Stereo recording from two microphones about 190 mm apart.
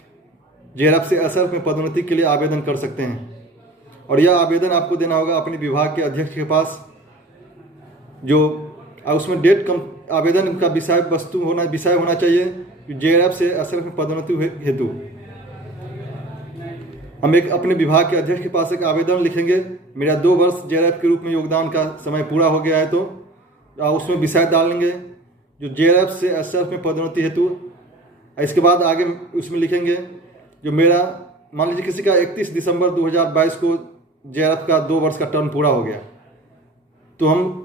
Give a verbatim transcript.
JRF से SF में पदोन्नति के लिए आवेदन कर सकते हैं। और यह आवेदन आपको देना होगा अपने विभाग के अध्यक्ष के पास, जो उसमें डेट कम आवेदन का विषय वस्तु होना विषय होना चाहिए जेआरएफ से एसएफ में पदोन्नति हेतु। हम एक अपने विभाग के अध्यक्ष के पास एक आवेदन लिखेंगे, मेरा दो वर्ष जेआरएफ के रूप में योगदान का समय पूरा हो गया है, तो उसमें विषय डालेंगे जो जेआरएफ से एसएफ में पदोन्नति हेतु। इसके बाद आगे उसमें लिखेंगे जो मेरा मान लीजिए किसी का इकतीस दिसंबर दो हज़ार बाईस को जेआरएफ का दो वर्ष का टर्म पूरा हो गया, तो हम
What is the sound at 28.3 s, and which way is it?
A man's voice, 10° left (ahead or behind).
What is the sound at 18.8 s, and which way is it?
A man's voice, 10° left (ahead or behind).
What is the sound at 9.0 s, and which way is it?
A man's voice, 10° left (ahead or behind).